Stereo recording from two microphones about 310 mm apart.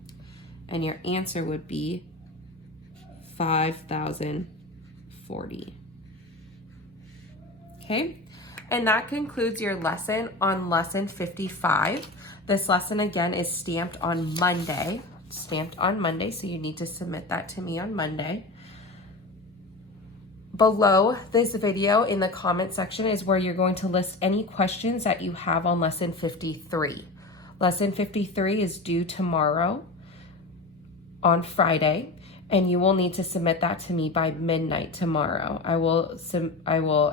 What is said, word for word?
And your answer would be five thousand forty. Okay, and that concludes your lesson on lesson fifty-five. This lesson again is stamped on Monday, stamped on Monday, so you need to submit that to me on Monday. Below this video in the comment section is where you're going to list any questions that you have on lesson fifty-three. Lesson fifty-three is due tomorrow on Friday, and you will need to submit that to me by midnight tomorrow. I will, I will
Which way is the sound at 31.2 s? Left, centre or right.
Centre.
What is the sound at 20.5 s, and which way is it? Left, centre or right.
A woman's voice, centre.